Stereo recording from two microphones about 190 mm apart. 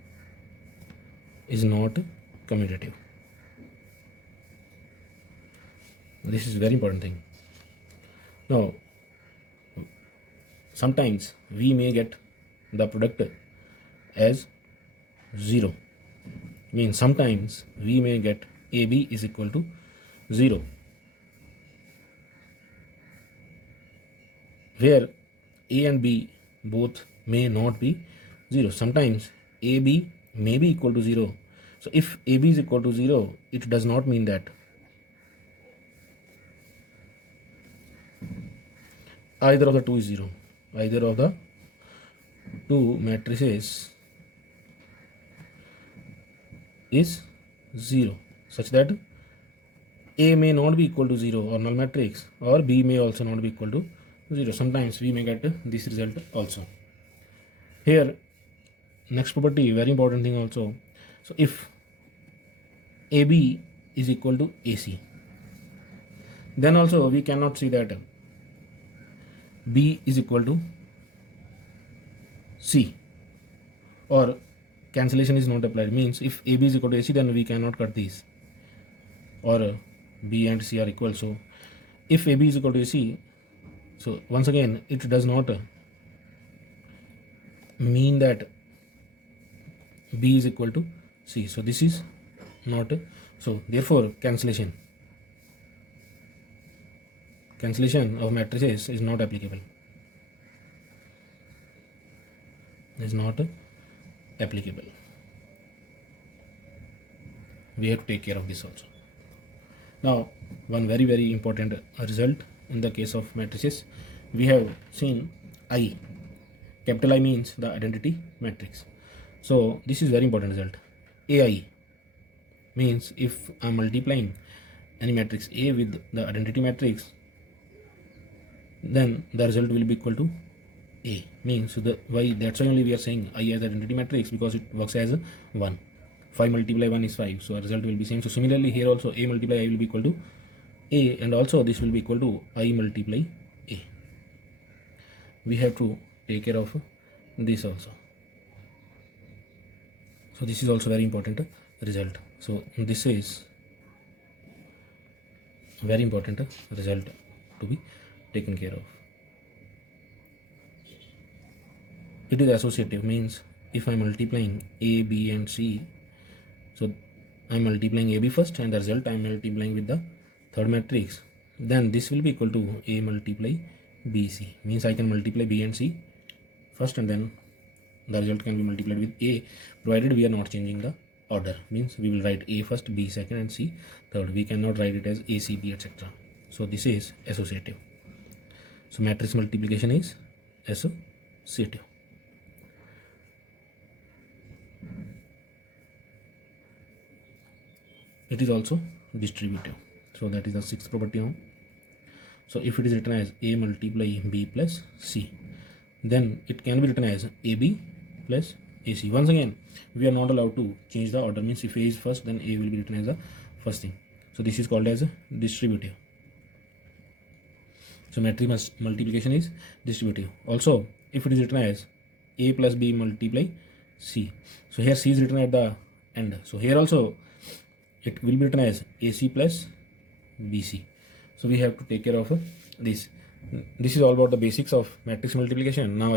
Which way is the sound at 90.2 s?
50° left (ahead or behind).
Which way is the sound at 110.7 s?
50° left (ahead or behind).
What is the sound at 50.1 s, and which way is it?
A man's voice, 50° left (ahead or behind).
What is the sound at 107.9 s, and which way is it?
Speech, 45° left (ahead or behind).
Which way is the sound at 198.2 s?
55° left (ahead or behind).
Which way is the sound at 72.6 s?
55° left (ahead or behind).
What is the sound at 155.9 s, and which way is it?
Speech, 55° left (ahead or behind).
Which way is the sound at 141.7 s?
50° left (ahead or behind).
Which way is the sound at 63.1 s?
50° left (ahead or behind).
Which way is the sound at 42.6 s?
50° left (ahead or behind).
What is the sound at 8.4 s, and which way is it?
Speech, 55° left (ahead or behind).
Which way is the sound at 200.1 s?
45° left (ahead or behind).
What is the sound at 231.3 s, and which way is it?
Speech, 55° left (ahead or behind).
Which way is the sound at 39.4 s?
50° left (ahead or behind).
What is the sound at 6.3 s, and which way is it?
A man's voice, 55° left (ahead or behind).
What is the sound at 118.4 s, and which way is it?
Speech, 50° left (ahead or behind).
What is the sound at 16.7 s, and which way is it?
Speech, 45° left (ahead or behind).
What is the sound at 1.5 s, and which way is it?
Speech, 50° left (ahead or behind).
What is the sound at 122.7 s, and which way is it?
Speech, 50° left (ahead or behind).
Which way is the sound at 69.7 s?
60° left (ahead or behind).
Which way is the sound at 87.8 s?
50° left (ahead or behind).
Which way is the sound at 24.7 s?
50° left (ahead or behind).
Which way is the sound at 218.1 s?
50° left (ahead or behind).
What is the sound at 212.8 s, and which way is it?
Speech, 45° left (ahead or behind).